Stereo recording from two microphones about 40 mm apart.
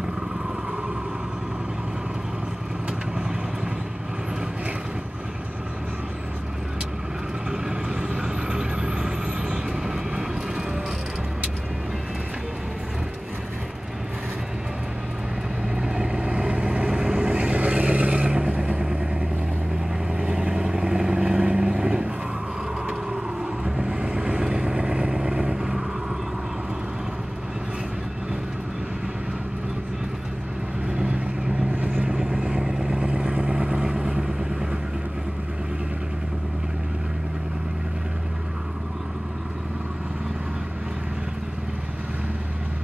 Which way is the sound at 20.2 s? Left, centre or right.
Centre.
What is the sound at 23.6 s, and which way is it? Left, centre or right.
Vehicle, right.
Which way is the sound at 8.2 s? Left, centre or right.
Centre.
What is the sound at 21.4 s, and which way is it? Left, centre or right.
Vehicle, right.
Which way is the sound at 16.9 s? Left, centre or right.
Right.